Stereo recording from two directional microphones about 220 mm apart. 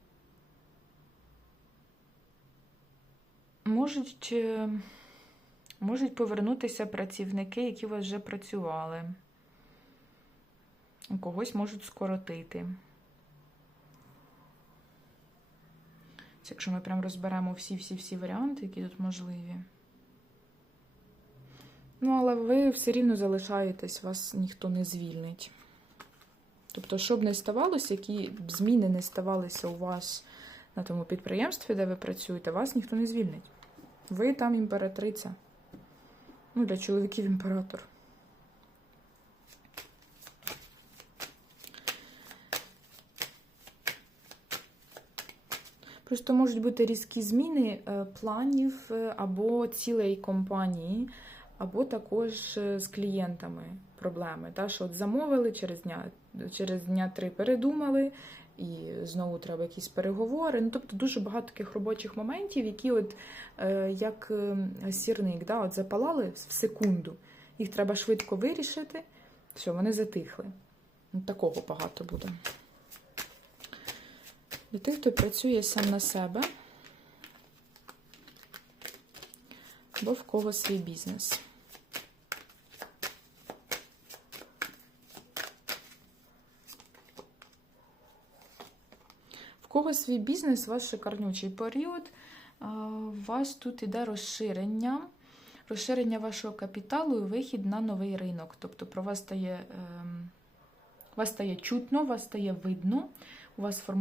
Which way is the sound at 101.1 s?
5° right (ahead or behind).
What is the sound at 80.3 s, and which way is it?
Speech, 20° right (ahead or behind).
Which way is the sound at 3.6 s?
5° right (ahead or behind).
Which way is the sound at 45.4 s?
20° right (ahead or behind).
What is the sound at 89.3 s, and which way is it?
Speech, 25° right (ahead or behind).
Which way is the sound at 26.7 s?
25° right (ahead or behind).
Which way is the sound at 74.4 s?
20° right (ahead or behind).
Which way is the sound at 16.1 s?
Centre (ahead or behind).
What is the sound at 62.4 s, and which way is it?
Speech, 5° right (ahead or behind).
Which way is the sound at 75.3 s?
25° right (ahead or behind).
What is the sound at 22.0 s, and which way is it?
Speech, 5° right (ahead or behind).